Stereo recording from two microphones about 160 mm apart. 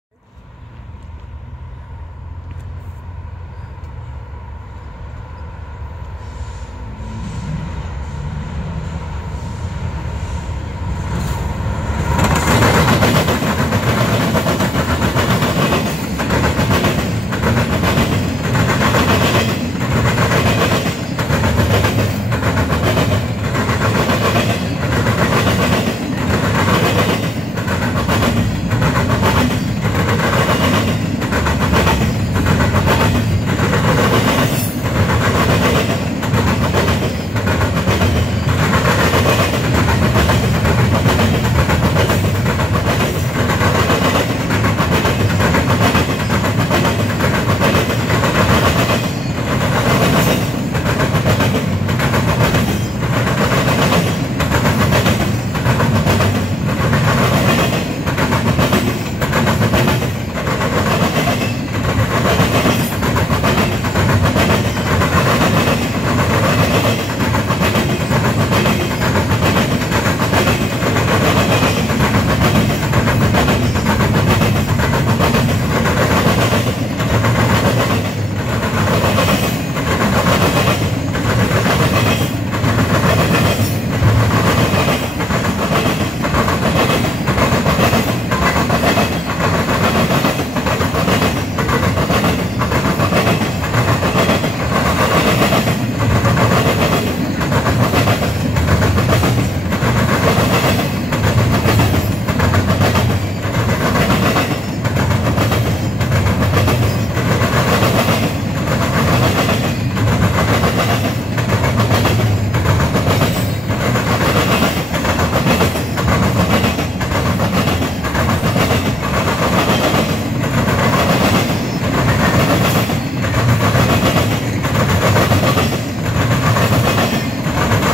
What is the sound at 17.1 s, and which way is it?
Train, 5° right (ahead or behind).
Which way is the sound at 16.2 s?
5° right (ahead or behind).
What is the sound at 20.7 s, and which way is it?
Train, centre (ahead or behind).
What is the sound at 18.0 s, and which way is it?
Vehicle, centre (ahead or behind).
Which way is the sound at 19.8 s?
10° right (ahead or behind).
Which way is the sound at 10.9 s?
Centre (ahead or behind).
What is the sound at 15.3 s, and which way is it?
Train, 25° right (ahead or behind).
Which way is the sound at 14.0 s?
20° right (ahead or behind).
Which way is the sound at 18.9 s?
25° right (ahead or behind).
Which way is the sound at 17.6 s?
25° right (ahead or behind).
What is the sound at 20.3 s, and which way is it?
Train, 25° right (ahead or behind).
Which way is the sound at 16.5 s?
25° right (ahead or behind).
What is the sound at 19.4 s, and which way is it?
Train, 50° right (ahead or behind).